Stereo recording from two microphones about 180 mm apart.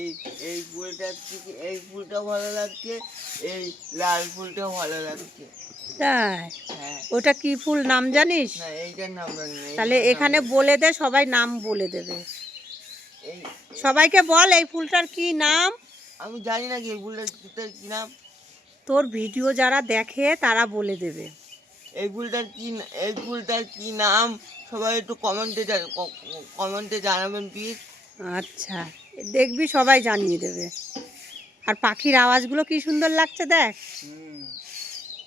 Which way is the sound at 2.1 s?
10° right (ahead or behind).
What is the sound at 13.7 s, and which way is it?
Speech, 10° right (ahead or behind).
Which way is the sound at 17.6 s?
20° right (ahead or behind).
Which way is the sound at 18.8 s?
5° right (ahead or behind).